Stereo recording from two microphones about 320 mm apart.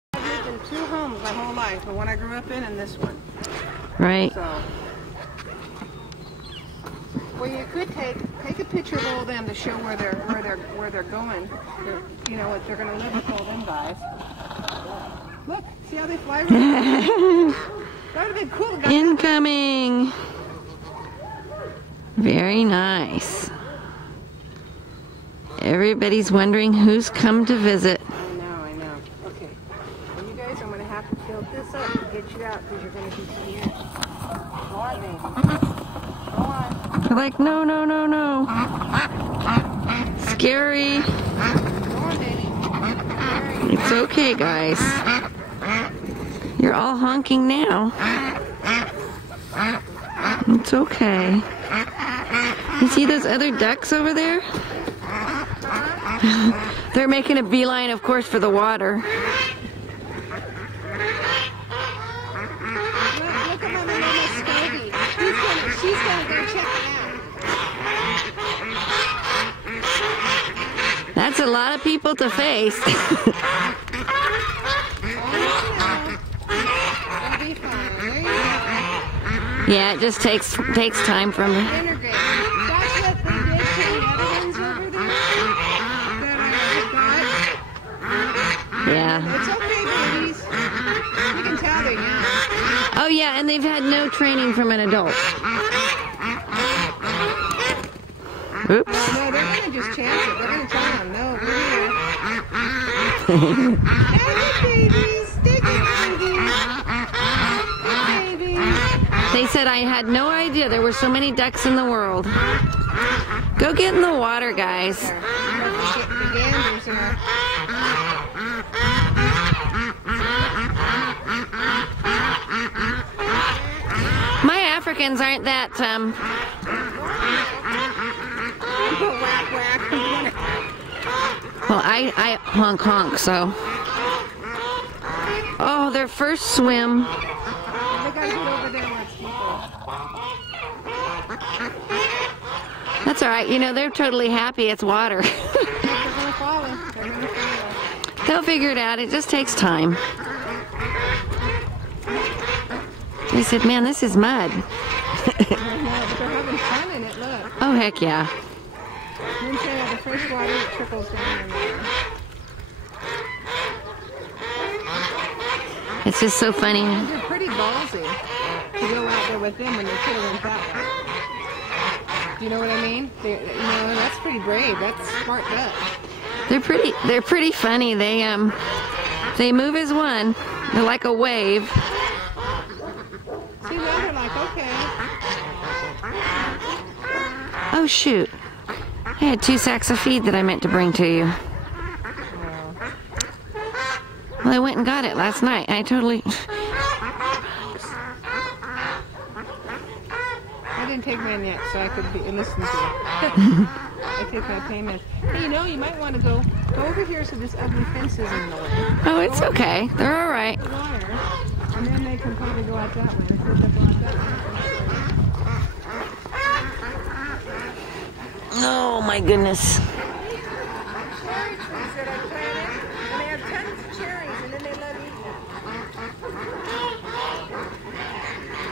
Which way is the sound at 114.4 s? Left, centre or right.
Centre.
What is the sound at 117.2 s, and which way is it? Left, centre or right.
A woman's voice, centre.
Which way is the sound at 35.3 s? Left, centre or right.
Centre.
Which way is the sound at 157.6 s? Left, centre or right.
Centre.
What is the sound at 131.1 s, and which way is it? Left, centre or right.
Speech, centre.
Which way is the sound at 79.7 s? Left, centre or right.
Centre.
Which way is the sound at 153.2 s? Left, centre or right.
Centre.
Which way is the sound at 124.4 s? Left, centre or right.
Centre.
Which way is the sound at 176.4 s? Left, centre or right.
Centre.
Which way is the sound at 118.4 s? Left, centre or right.
Centre.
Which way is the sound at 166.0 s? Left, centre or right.
Centre.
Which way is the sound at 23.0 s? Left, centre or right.
Centre.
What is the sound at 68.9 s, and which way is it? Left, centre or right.
Duck, centre.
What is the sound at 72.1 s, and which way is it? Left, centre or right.
Speech, centre.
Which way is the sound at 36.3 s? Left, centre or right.
Centre.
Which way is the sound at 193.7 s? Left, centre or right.
Centre.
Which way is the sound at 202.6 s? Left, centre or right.
Centre.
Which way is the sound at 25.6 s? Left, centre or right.
Centre.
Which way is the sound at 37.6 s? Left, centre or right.
Centre.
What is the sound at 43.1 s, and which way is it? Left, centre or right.
Duck, centre.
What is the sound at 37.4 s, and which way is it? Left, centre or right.
Speech, centre.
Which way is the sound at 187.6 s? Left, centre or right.
Centre.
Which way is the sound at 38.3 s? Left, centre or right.
Centre.